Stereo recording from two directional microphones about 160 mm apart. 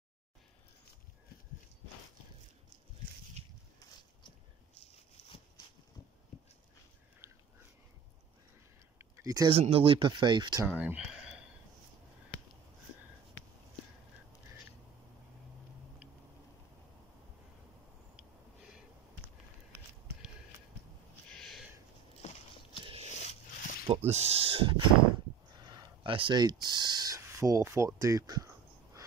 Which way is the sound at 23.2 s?
45° left (ahead or behind).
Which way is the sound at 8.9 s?
20° right (ahead or behind).